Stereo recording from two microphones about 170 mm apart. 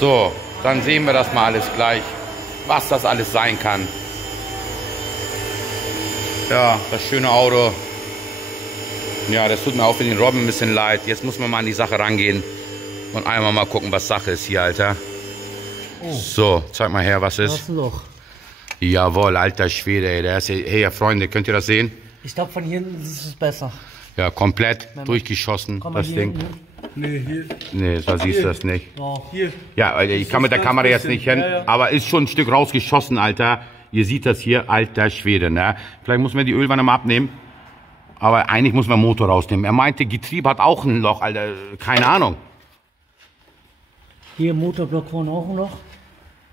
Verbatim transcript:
So, dann sehen wir das mal alles gleich, was das alles sein kann. Ja, das schöne Auto. Ja, das tut mir auch für den Robin ein bisschen leid. Jetzt muss man mal an die Sache rangehen und einmal mal gucken, was Sache ist hier, Alter. Oh. So, zeig mal her, was ist. Das ist ein Loch. Jawohl, alter Schwede, ey. Der ist, hey, Freunde, könnt ihr das sehen? Ich glaube, von hier hinten ist es besser. Ja, komplett Wenn durchgeschossen, das Ding. Hinten. Nee, hier. Nee, so siehst du das nicht. Oh, hier. Ja, Alter, ich kann mit der Kamera jetzt nicht hin, ja, ja. aber ist schon ein Stück rausgeschossen, Alter. Ihr seht das hier, alter Schwede, ne? Vielleicht muss man die Ölwanne mal abnehmen. Aber eigentlich muss man den Motor rausnehmen. Er meinte, Getriebe hat auch ein Loch, Alter. Keine Ahnung. Hier im Motorblock vorne auch ein Loch.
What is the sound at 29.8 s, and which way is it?
A man's voice, 10° left (ahead or behind).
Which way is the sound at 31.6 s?
15° left (ahead or behind).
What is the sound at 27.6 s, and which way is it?
Speech, 5° left (ahead or behind).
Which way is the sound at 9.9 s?
20° left (ahead or behind).